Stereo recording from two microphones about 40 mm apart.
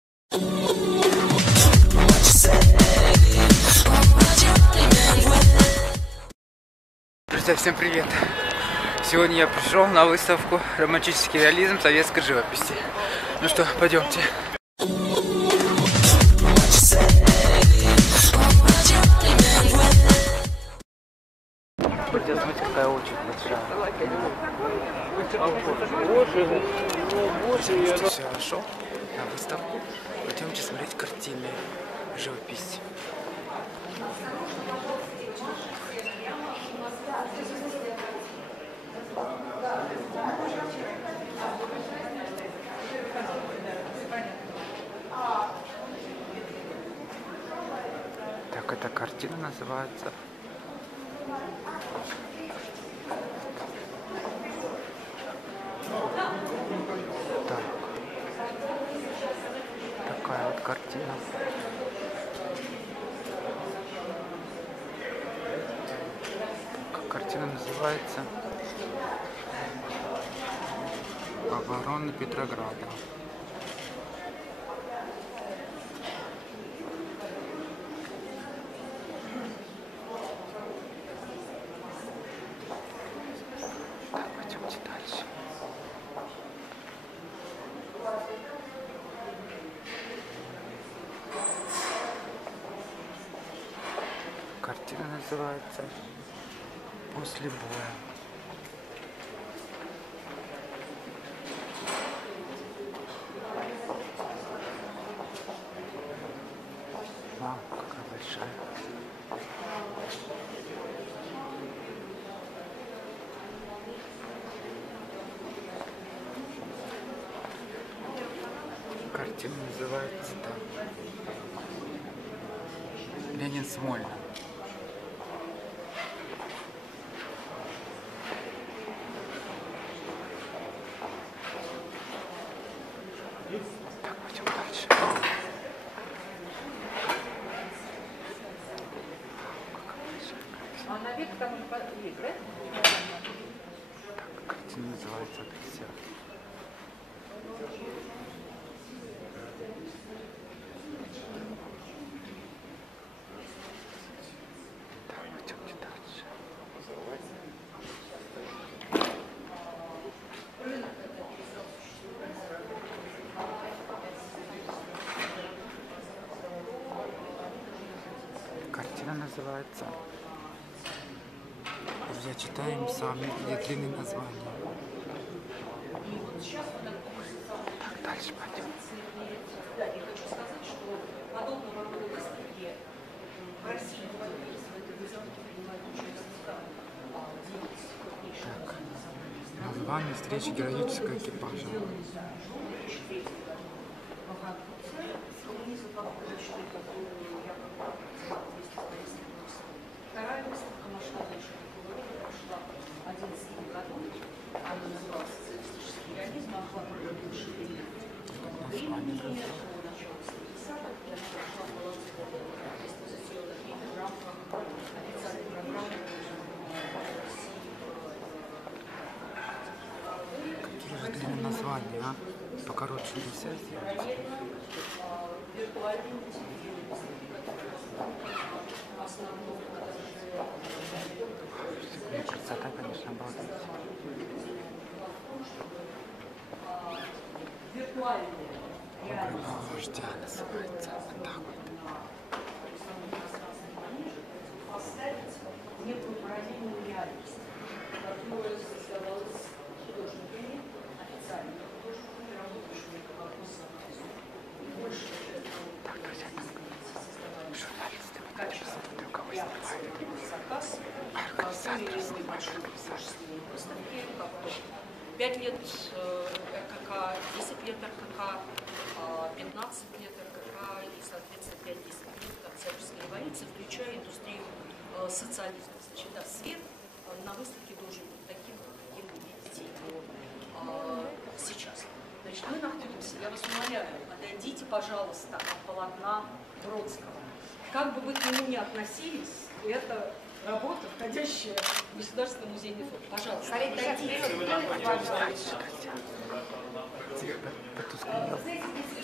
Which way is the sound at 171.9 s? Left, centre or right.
Centre.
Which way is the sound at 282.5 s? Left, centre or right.
Centre.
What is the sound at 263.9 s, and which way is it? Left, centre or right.
A man's voice, centre.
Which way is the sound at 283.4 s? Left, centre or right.
Centre.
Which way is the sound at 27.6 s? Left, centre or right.
Right.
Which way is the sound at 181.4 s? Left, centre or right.
Centre.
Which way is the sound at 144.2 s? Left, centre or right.
Centre.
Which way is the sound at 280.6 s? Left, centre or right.
Centre.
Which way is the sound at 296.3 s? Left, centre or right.
Centre.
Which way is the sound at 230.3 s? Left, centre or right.
Centre.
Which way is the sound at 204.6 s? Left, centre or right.
Centre.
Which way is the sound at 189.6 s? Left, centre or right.
Centre.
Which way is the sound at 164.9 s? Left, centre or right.
Right.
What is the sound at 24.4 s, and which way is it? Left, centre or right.
Speech, centre.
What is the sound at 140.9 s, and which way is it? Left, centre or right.
A woman's voice, left.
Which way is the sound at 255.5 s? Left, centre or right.
Centre.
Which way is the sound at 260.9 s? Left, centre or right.
Centre.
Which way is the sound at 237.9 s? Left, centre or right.
Centre.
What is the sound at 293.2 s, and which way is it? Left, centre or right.
A woman's voice, centre.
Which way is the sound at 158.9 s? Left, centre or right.
Left.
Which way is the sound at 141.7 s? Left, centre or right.
Left.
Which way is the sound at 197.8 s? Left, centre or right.
Centre.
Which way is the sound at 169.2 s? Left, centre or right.
Centre.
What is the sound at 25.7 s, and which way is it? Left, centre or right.
Speech, centre.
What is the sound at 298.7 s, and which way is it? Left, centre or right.
Music, left.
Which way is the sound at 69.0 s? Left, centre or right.
Centre.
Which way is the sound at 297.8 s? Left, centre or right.
Centre.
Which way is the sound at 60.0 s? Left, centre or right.
Centre.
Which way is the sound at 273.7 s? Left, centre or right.
Centre.